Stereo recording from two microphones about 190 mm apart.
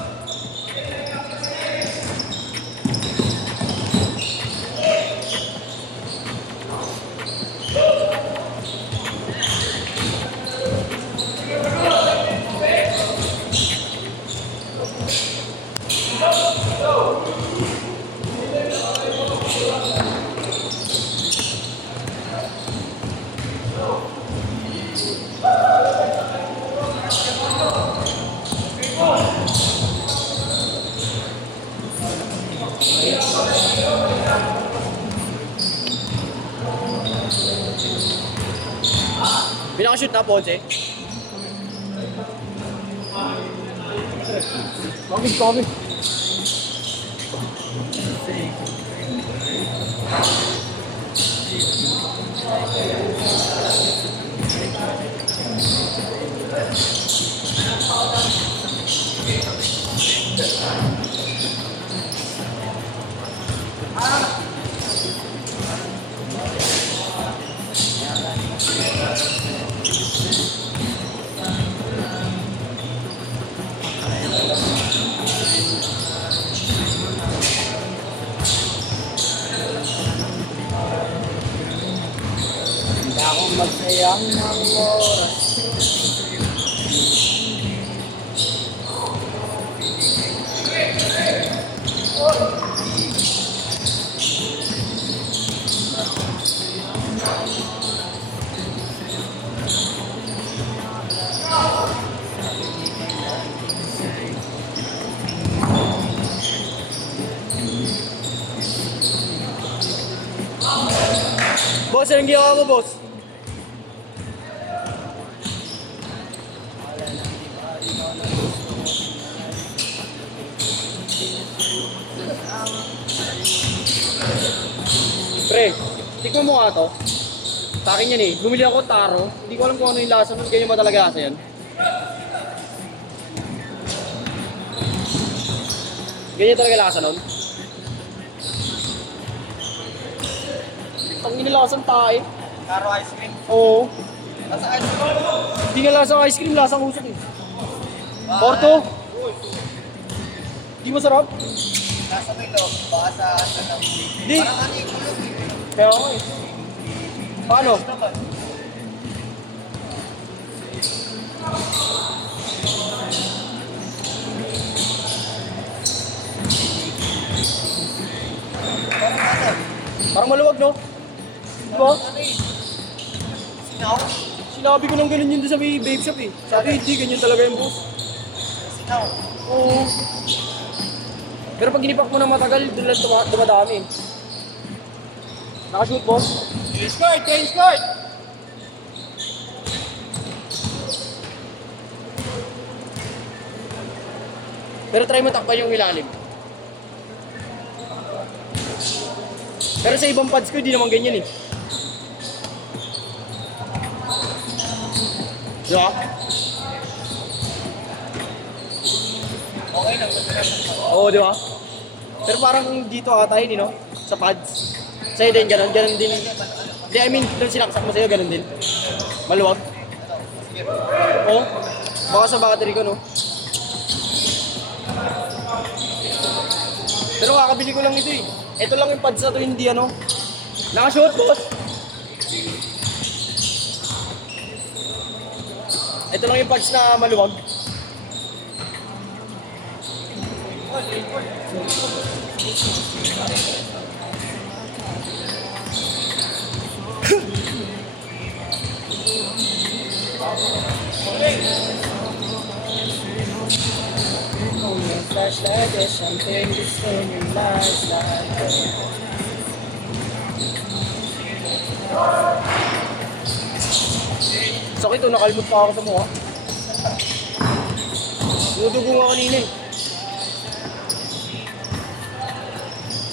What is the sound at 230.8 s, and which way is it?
Speech, 55° right (ahead or behind).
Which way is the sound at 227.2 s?
55° right (ahead or behind).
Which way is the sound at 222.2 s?
40° left (ahead or behind).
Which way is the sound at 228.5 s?
35° right (ahead or behind).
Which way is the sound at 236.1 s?
45° left (ahead or behind).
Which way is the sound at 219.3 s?
40° left (ahead or behind).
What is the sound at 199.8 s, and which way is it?
Speech, 45° left (ahead or behind).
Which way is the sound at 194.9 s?
40° left (ahead or behind).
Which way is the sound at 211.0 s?
50° left (ahead or behind).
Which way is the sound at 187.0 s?
25° right (ahead or behind).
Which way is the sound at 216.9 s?
40° left (ahead or behind).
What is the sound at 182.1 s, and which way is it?
Speech, 50° right (ahead or behind).